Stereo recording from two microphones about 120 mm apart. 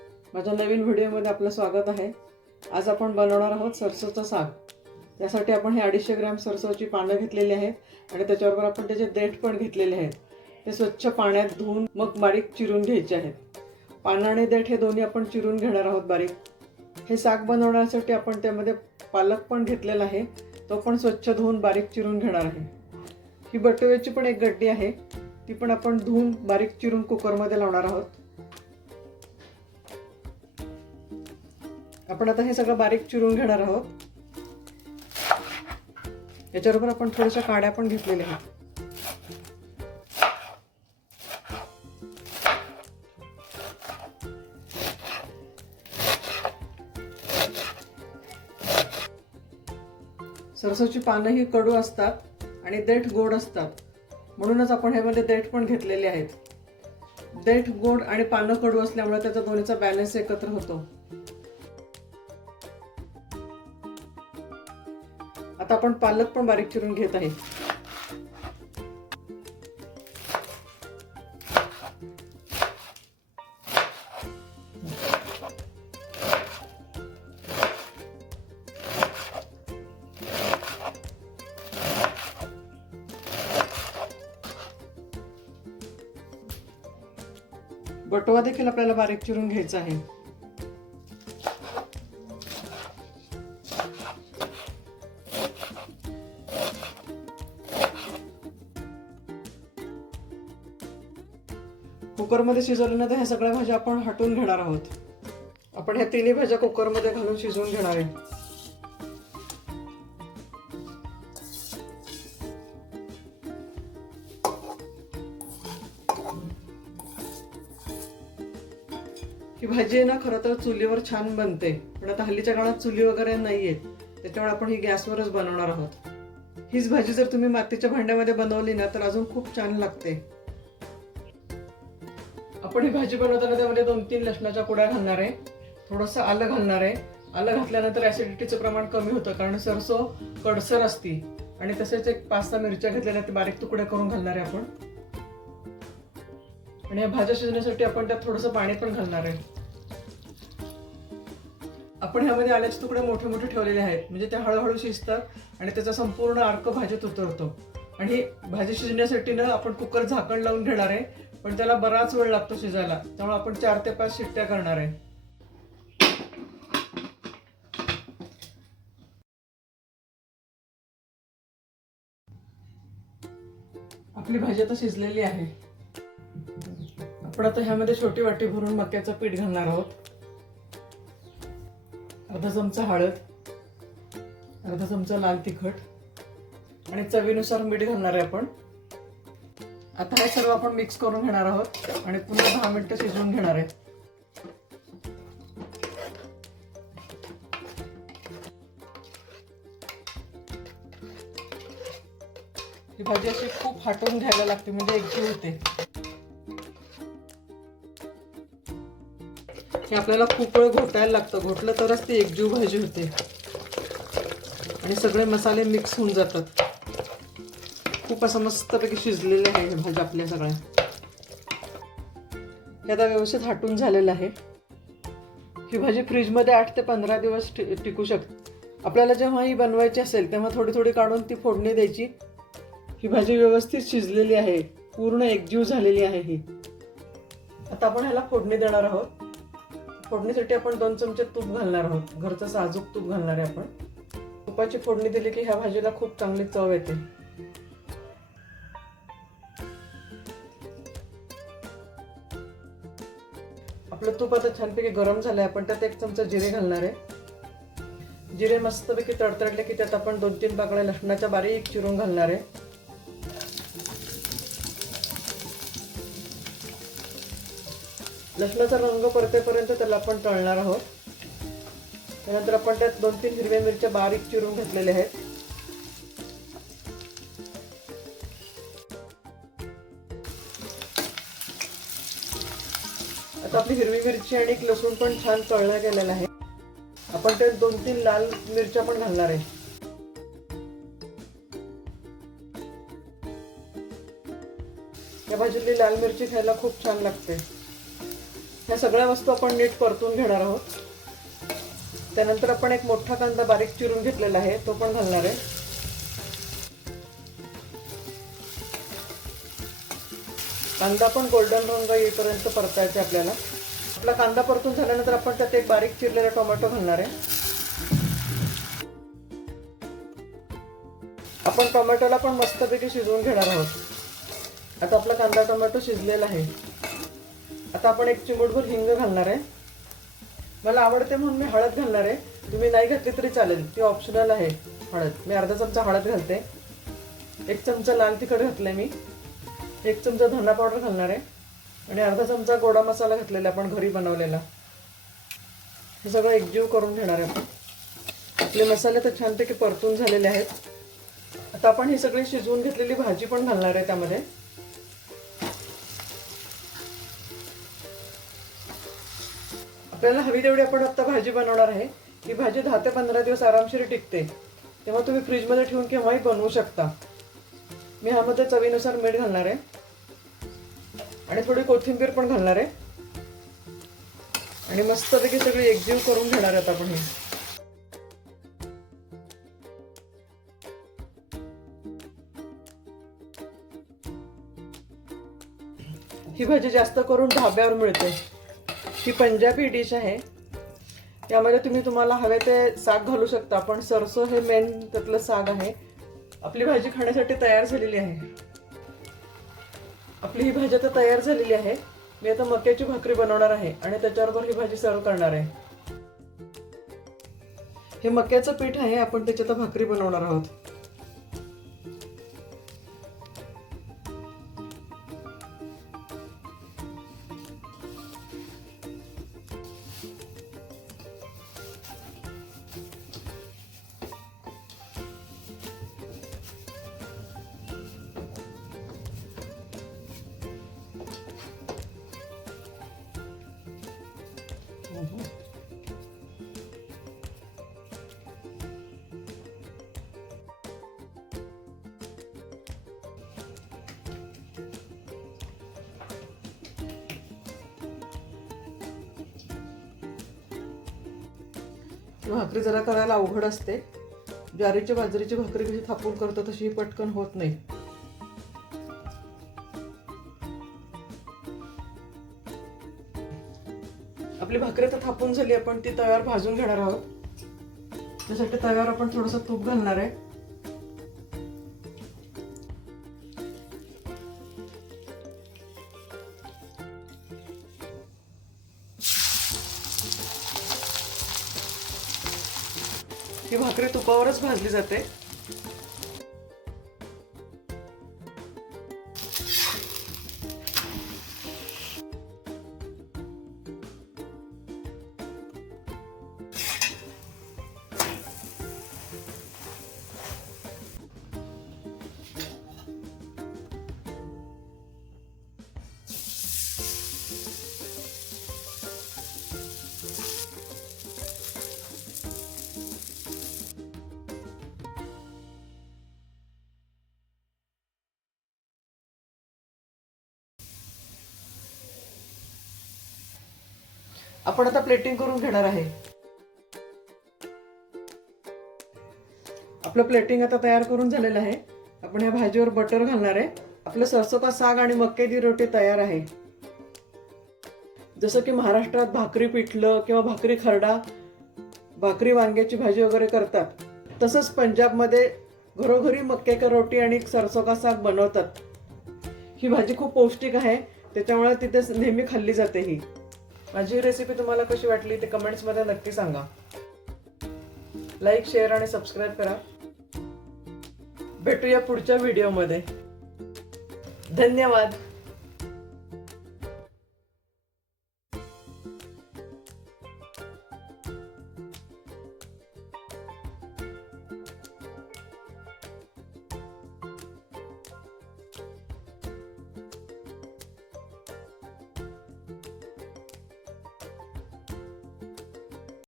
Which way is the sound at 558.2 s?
50° right (ahead or behind).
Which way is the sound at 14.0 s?
70° right (ahead or behind).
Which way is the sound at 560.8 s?
Centre (ahead or behind).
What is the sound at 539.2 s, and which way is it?
Speech, 90° right.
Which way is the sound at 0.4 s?
55° right (ahead or behind).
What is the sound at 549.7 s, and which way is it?
Speech, 60° right (ahead or behind).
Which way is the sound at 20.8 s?
85° right.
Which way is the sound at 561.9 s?
60° right (ahead or behind).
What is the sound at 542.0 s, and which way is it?
Speech, 70° right (ahead or behind).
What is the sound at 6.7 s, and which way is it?
Speech, centre (ahead or behind).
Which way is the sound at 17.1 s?
70° right (ahead or behind).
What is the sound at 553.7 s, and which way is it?
Speech, 55° right (ahead or behind).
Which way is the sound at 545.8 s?
80° right.